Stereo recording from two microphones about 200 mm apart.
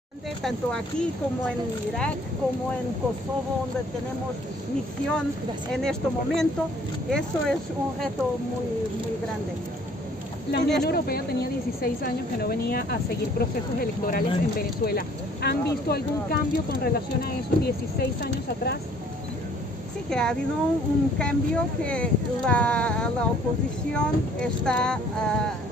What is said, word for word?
Tanto aquí como en Irak, como en Kosovo, donde tenemos misión en este momento, eso es un reto muy, muy grande. La Unión Europea tenía dieciséis años que no venía a seguir procesos electorales en Venezuela. ¿Han visto algún cambio con relación a esos dieciséis años atrás? Sí, que ha habido un cambio, que la, la oposición está... Uh,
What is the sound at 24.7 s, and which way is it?
Speech, 5° left (ahead or behind).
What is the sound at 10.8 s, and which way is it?
A woman's voice, 50° left (ahead or behind).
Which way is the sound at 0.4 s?
Centre (ahead or behind).